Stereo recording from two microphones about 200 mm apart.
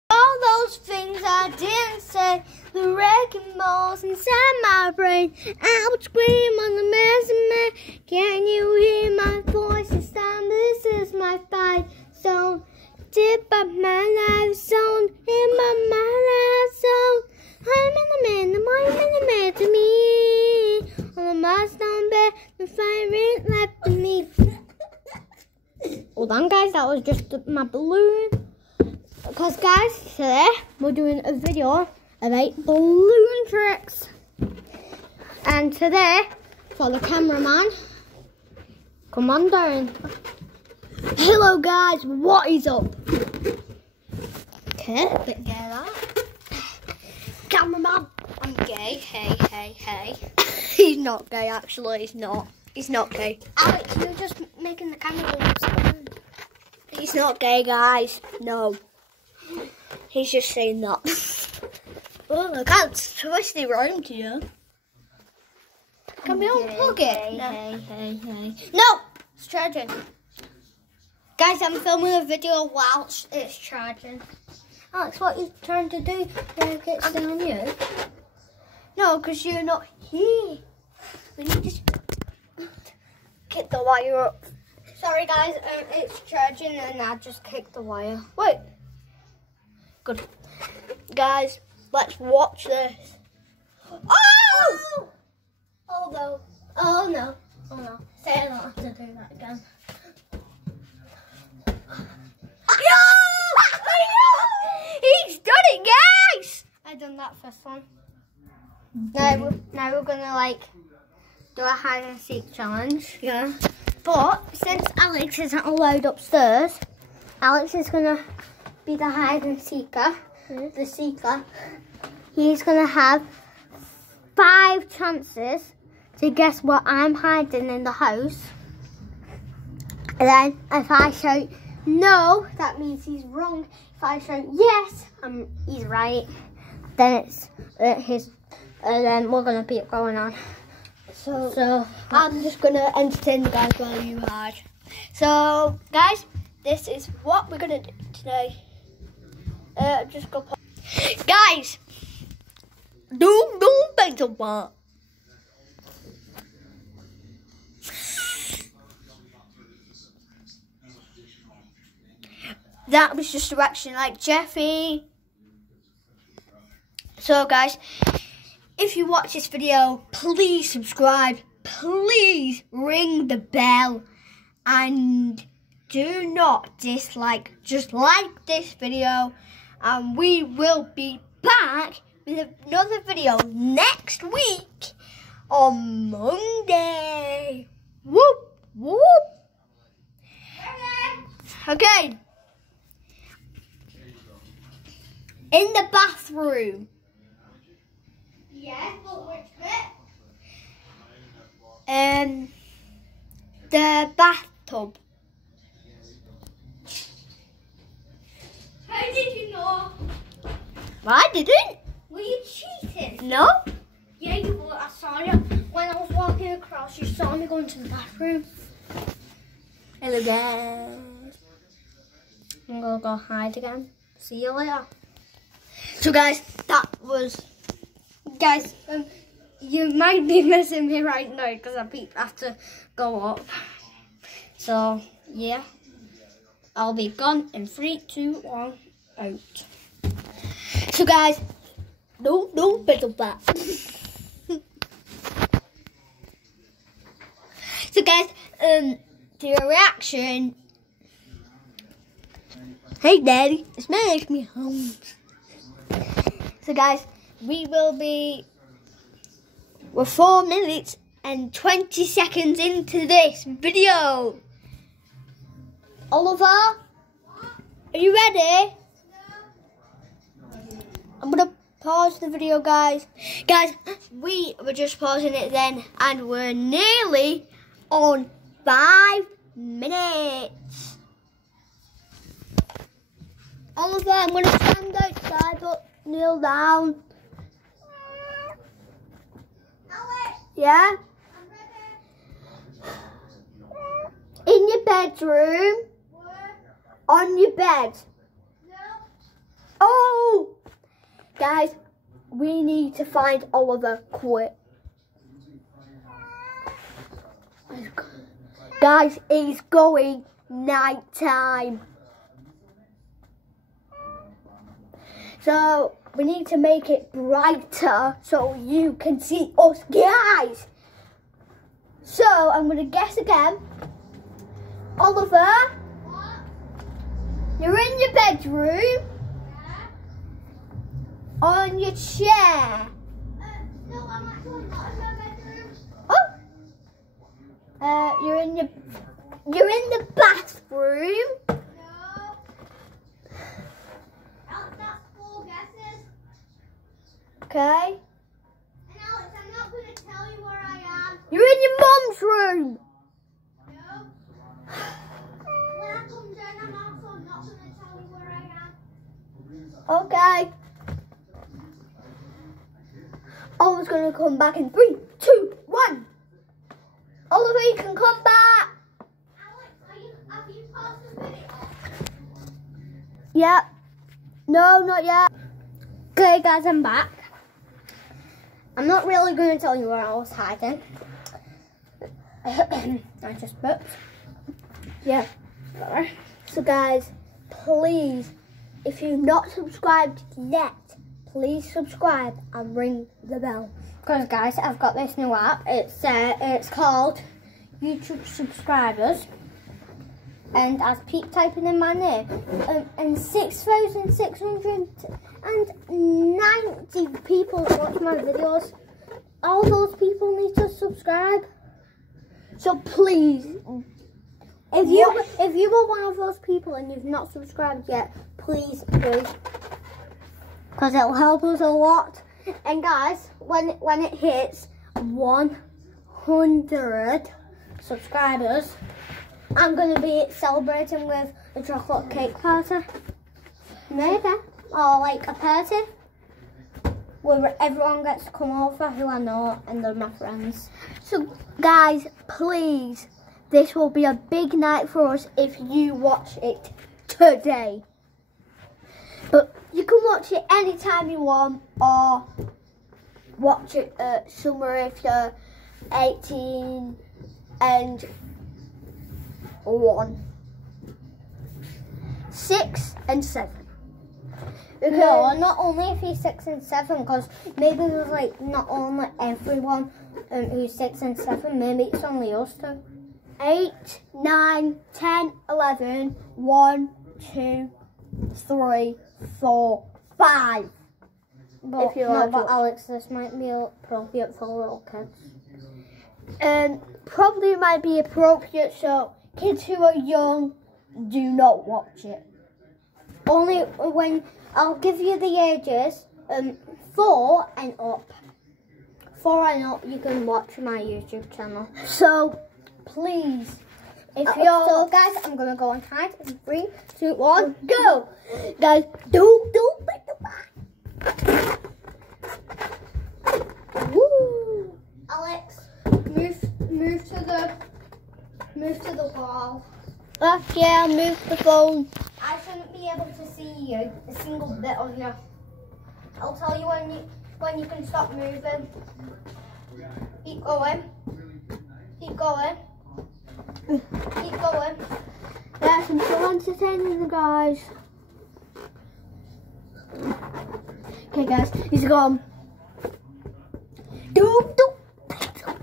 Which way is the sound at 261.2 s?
Centre (ahead or behind).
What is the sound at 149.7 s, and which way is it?
A child's voice, 5° left (ahead or behind).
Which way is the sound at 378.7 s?
15° left (ahead or behind).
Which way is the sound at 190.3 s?
Centre (ahead or behind).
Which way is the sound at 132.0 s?
5° left (ahead or behind).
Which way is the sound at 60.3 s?
45° right (ahead or behind).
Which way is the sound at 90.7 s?
5° right (ahead or behind).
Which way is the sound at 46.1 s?
45° left (ahead or behind).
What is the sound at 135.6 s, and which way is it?
A child's voice, 15° left (ahead or behind).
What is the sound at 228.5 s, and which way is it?
A child's voice, 20° right (ahead or behind).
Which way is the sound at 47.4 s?
55° left (ahead or behind).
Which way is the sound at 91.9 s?
30° right (ahead or behind).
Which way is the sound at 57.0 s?
40° right (ahead or behind).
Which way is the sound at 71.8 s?
25° left (ahead or behind).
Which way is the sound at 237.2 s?
25° left (ahead or behind).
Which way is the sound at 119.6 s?
15° left (ahead or behind).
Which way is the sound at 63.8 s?
35° left (ahead or behind).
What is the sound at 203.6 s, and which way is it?
Child singing, 5° left (ahead or behind).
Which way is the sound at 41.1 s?
30° left (ahead or behind).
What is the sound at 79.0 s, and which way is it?
A woman's voice, 20° left (ahead or behind).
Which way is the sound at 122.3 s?
Centre (ahead or behind).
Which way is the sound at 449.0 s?
Centre (ahead or behind).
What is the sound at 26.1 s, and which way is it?
A woman's voice, 35° right (ahead or behind).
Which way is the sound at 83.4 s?
15° left (ahead or behind).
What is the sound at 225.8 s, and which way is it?
A child's voice, 5° left (ahead or behind).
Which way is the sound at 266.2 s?
30° left (ahead or behind).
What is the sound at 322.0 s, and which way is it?
A woman's voice, 30° right (ahead or behind).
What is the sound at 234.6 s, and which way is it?
Speech, 25° left (ahead or behind).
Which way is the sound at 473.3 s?
5° right (ahead or behind).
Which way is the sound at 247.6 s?
5° left (ahead or behind).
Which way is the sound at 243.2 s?
15° left (ahead or behind).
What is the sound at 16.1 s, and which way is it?
Child singing, 5° right (ahead or behind).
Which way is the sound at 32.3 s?
30° left (ahead or behind).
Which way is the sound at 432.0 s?
15° left (ahead or behind).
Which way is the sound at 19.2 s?
45° right (ahead or behind).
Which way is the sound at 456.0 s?
25° right (ahead or behind).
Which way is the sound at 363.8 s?
5° left (ahead or behind).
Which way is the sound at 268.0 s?
5° left (ahead or behind).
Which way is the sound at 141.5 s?
25° left (ahead or behind).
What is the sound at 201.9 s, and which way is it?
A child's voice, 5° left (ahead or behind).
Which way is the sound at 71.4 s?
10° left (ahead or behind).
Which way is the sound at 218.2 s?
40° left (ahead or behind).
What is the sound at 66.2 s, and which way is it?
A child's voice, 40° left (ahead or behind).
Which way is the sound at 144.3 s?
Centre (ahead or behind).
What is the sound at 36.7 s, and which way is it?
A child's voice, 30° left (ahead or behind).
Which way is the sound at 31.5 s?
10° left (ahead or behind).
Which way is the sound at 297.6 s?
Centre (ahead or behind).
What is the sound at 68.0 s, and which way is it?
Speech, 15° right (ahead or behind).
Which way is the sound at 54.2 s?
25° left (ahead or behind).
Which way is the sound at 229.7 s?
10° left (ahead or behind).